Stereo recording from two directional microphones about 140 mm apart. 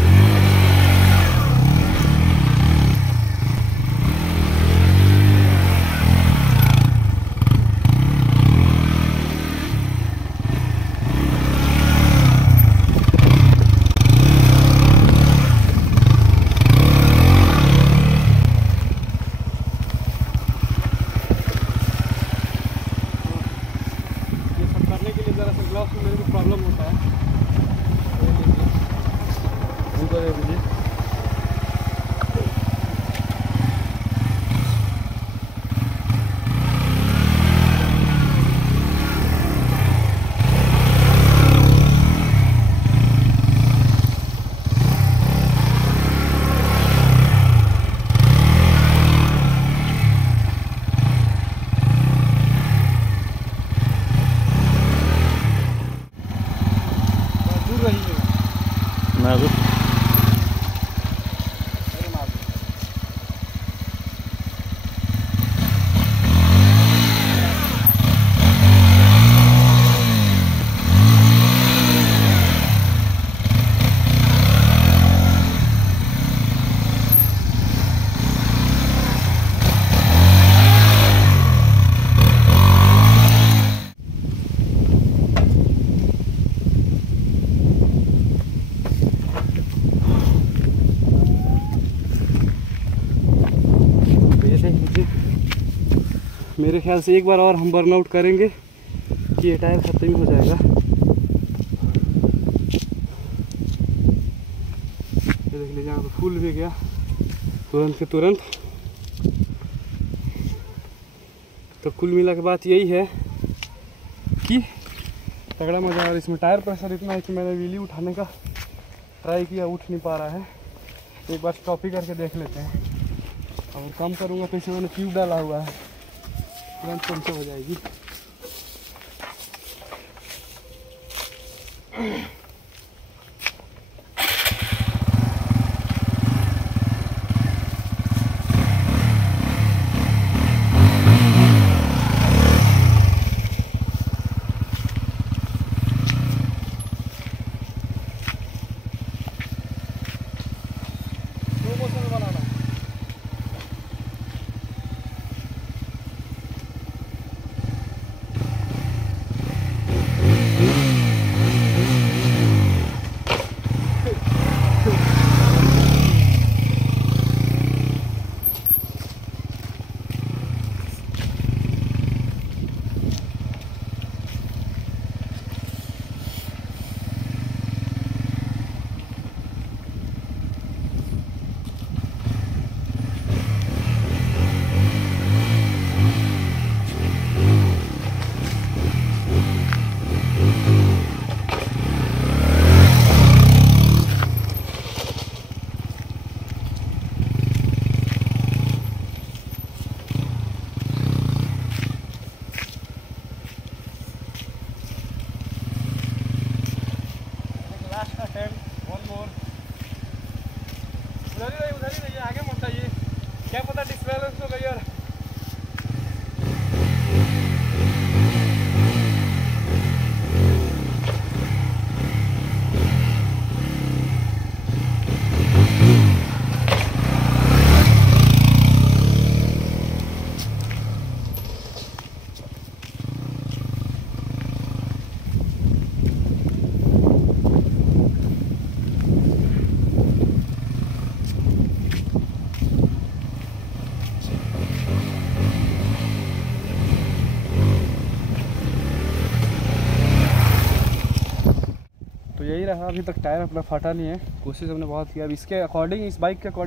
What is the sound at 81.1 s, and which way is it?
Vehicle, 15° left (ahead or behind).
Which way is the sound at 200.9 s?
10° right (ahead or behind).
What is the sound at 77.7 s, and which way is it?
Vehicle, 15° right (ahead or behind).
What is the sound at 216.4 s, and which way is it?
Vehicle, centre (ahead or behind).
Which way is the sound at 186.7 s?
Centre (ahead or behind).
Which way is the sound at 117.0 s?
5° right (ahead or behind).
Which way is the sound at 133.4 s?
10° left (ahead or behind).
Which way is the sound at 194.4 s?
20° right (ahead or behind).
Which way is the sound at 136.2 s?
10° right (ahead or behind).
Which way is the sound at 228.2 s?
50° right (ahead or behind).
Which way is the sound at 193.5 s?
35° right (ahead or behind).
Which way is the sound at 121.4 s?
20° left (ahead or behind).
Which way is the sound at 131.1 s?
45° right (ahead or behind).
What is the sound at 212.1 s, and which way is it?
Speech, centre (ahead or behind).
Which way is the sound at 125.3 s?
10° right (ahead or behind).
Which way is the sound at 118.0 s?
15° left (ahead or behind).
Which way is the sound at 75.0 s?
25° left (ahead or behind).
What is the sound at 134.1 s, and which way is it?
Motorcycle, 10° right (ahead or behind).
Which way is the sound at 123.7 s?
55° right (ahead or behind).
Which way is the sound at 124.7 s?
30° right (ahead or behind).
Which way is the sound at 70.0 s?
5° left (ahead or behind).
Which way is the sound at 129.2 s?
15° right (ahead or behind).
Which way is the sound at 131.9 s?
Centre (ahead or behind).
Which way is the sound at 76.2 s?
Centre (ahead or behind).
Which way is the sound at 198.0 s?
15° left (ahead or behind).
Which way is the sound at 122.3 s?
Centre (ahead or behind).